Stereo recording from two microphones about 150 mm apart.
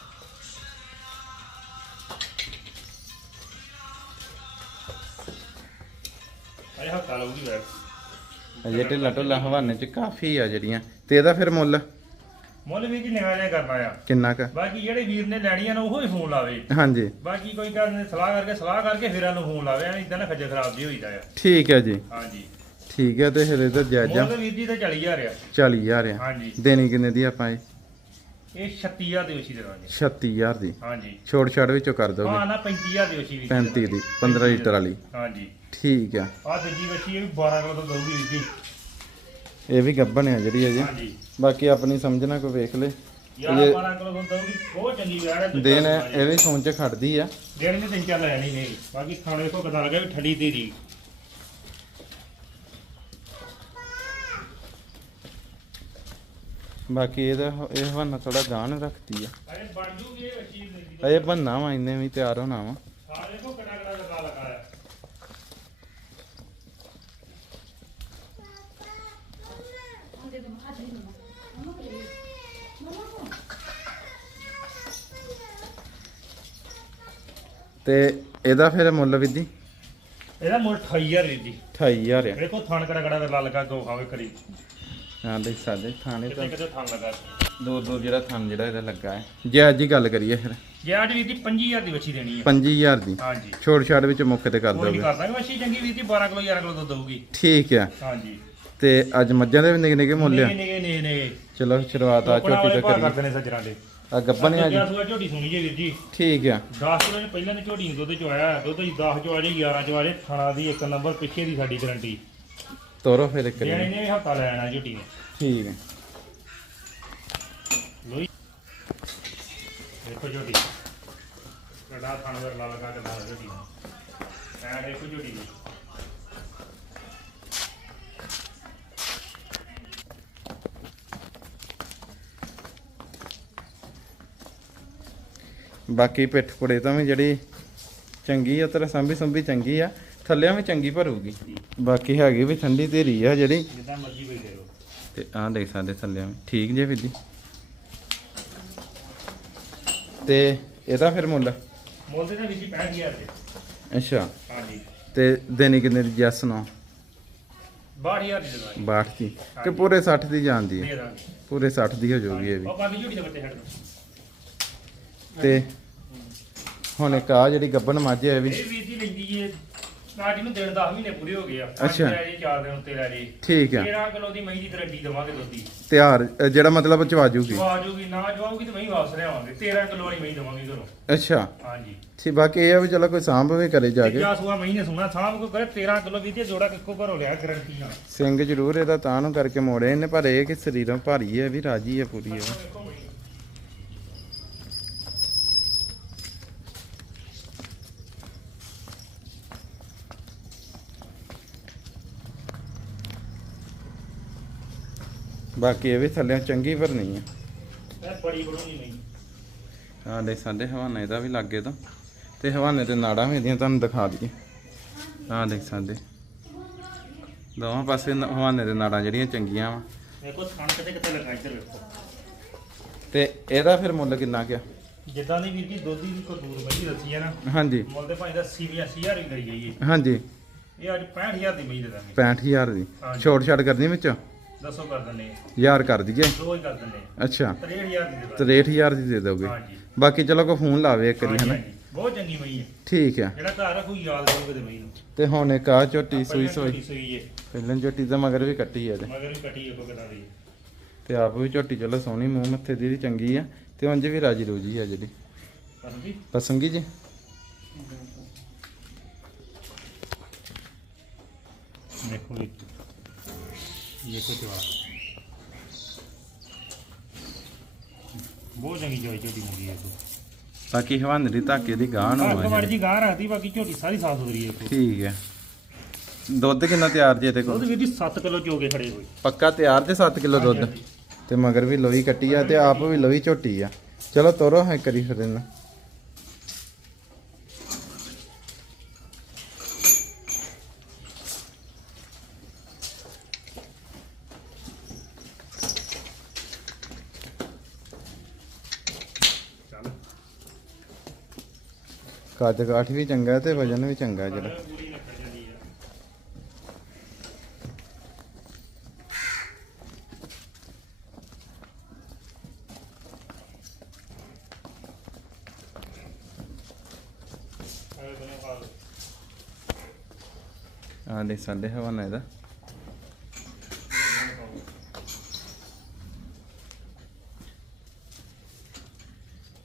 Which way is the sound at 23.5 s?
25° right (ahead or behind).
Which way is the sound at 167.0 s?
20° right (ahead or behind).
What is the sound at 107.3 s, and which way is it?
A man's voice, 40° left (ahead or behind).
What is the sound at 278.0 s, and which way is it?
Speech, 25° right (ahead or behind).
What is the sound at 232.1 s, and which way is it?
A man's voice, 20° right (ahead or behind).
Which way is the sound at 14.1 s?
15° right (ahead or behind).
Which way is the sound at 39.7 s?
20° right (ahead or behind).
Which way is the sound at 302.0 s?
20° right (ahead or behind).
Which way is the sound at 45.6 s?
20° right (ahead or behind).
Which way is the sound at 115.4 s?
30° right (ahead or behind).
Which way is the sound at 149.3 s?
5° left (ahead or behind).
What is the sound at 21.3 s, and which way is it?
A man's voice, 15° right (ahead or behind).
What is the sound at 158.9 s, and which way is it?
Speech, 15° right (ahead or behind).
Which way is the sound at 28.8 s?
Centre (ahead or behind).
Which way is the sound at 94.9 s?
5° right (ahead or behind).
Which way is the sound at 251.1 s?
10° right (ahead or behind).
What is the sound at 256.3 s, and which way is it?
A man's voice, 30° right (ahead or behind).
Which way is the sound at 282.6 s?
25° right (ahead or behind).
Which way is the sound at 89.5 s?
30° right (ahead or behind).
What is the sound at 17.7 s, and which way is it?
A man's voice, 5° right (ahead or behind).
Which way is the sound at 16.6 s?
20° right (ahead or behind).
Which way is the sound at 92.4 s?
25° right (ahead or behind).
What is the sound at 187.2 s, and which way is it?
Speech, 55° right (ahead or behind).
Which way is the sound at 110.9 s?
40° left (ahead or behind).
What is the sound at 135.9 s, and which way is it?
Speech, 15° right (ahead or behind).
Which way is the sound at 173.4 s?
20° right (ahead or behind).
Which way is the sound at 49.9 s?
65° right (ahead or behind).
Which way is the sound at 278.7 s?
5° right (ahead or behind).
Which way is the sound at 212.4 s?
20° right (ahead or behind).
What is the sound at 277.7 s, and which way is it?
Speech, 45° right (ahead or behind).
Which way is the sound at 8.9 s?
15° right (ahead or behind).